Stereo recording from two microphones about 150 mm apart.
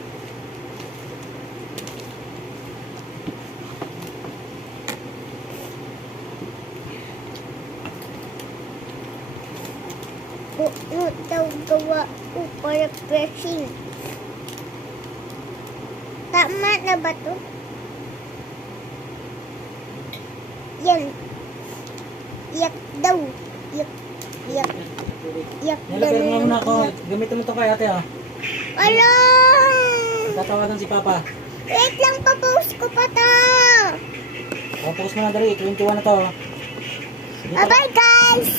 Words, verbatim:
Ano daw gawa ko para pressing? Tama na ba to? Yan. Yak daw. Yak. Yak. Yak daw. Pero nga muna ako. Gamitin mo ito kay ate ah. Wala. Tatawagan si Papa. Wait lang, pa-post ko pa to. O, post mo na dali. twenty-one na to. Bye-bye guys.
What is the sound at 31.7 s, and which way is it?
A child's voice, 20° left (ahead or behind).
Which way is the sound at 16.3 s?
15° left (ahead or behind).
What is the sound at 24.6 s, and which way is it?
Speech, 15° left (ahead or behind).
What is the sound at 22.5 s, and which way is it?
A child's voice, 20° left (ahead or behind).